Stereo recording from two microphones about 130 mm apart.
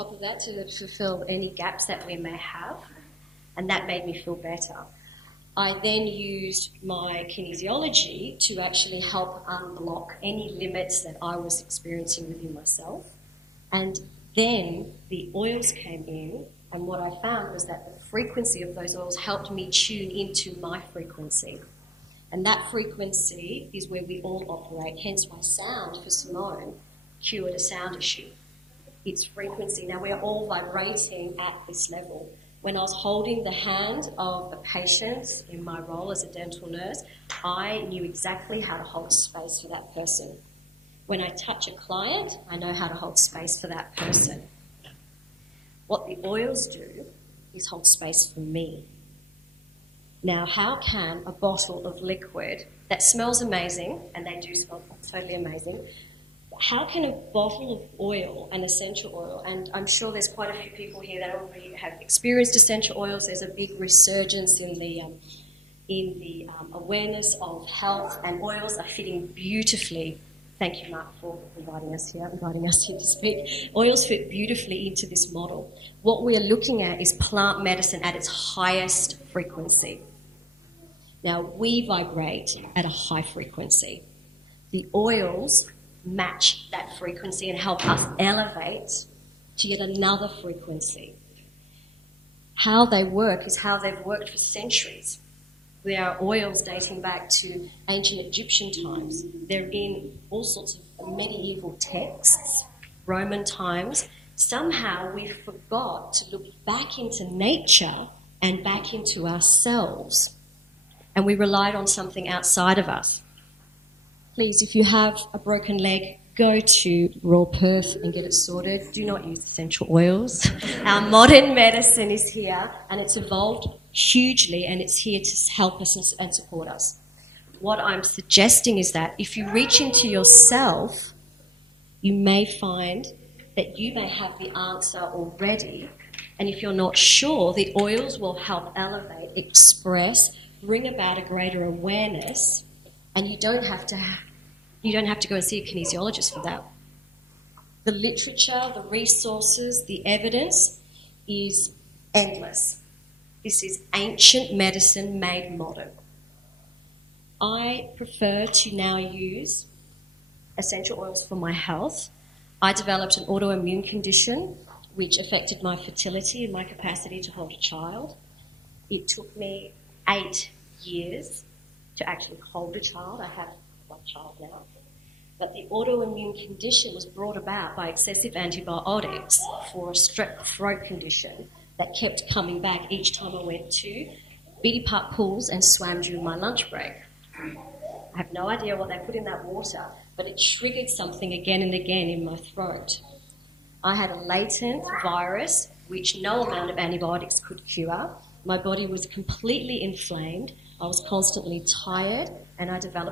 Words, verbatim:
top of that, to fulfil any gaps that we may have, and that made me feel better. I then used my kinesiology to actually help unblock any limits that I was experiencing within myself. And then the oils came in, and what I found was that the frequency of those oils helped me tune into my frequency. And that frequency is where we all operate, hence my sound for Simone cured a sound issue. It's frequency. Now we're all vibrating at this level. When I was holding the hand of a patient in my role as a dental nurse, I knew exactly how to hold space for that person. When I touch a client, I know how to hold space for that person. What the oils do is hold space for me. Now, how can a bottle of liquid that smells amazing, and they do smell totally amazing, how can a bottle of oil, an essential oil, and I'm sure there's quite a few people here that already have experienced essential oils. There's a big resurgence in the um, in the um, awareness of health, and oils are fitting beautifully. Thank you, Mark, for inviting us here, inviting us here to speak. Oils fit beautifully into this model. What we are looking at is plant medicine at its highest frequency. Now, we vibrate at a high frequency. The oils match that frequency and help us elevate to yet another frequency. How they work is how they've worked for centuries. There are oils dating back to ancient Egyptian times. They're in all sorts of medieval texts, Roman times. Somehow we forgot to look back into nature and back into ourselves, and we relied on something outside of us. Please, if you have a broken leg, go to Royal Perth and get it sorted. Do not use essential oils. Our modern medicine is here, and it's evolved hugely, and it's here to help us and support us. What I'm suggesting is that if you reach into yourself, you may find that you may have the answer already, and if you're not sure, the oils will help elevate, express, bring about a greater awareness, and you don't have to you don't have to go and see a kinesiologist for that. The literature, the resources, the evidence is endless. This is ancient medicine made modern. I prefer to now use essential oils for my health. I developed an autoimmune condition which affected my fertility and my capacity to hold a child. It took me eight years to actually hold a child. I have one child now. But the autoimmune condition was brought about by excessive antibiotics for a strep throat condition that kept coming back each time I went to Beatty Park pools and swam during my lunch break. I have no idea what they put in that water, but it triggered something again and again in my throat. I had a latent virus which no amount of antibiotics could cure. My body was completely inflamed. I was constantly tired, and I developed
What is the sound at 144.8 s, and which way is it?
A woman's voice, 5° right (ahead or behind).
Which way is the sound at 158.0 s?
65° right (ahead or behind).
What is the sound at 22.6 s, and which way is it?
Speech, 40° right (ahead or behind).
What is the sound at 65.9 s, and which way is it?
A woman's voice, 70° right (ahead or behind).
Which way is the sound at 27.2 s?
10° right (ahead or behind).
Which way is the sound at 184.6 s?
40° right (ahead or behind).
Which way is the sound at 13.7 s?
30° right (ahead or behind).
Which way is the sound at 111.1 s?
10° right (ahead or behind).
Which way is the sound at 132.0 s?
45° right (ahead or behind).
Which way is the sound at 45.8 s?
10° right (ahead or behind).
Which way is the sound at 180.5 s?
15° right (ahead or behind).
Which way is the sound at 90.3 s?
50° right (ahead or behind).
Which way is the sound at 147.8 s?
30° right (ahead or behind).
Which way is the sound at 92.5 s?
35° right (ahead or behind).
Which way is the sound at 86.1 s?
5° right (ahead or behind).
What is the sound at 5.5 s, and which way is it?
A woman's voice, 35° right (ahead or behind).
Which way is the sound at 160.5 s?
20° right (ahead or behind).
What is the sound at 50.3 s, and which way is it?
A woman's voice, 40° right (ahead or behind).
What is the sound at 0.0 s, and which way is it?
A woman's voice, 40° right (ahead or behind).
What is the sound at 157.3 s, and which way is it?
A woman's voice, 50° right (ahead or behind).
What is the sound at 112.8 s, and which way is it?
A woman's voice, 10° right (ahead or behind).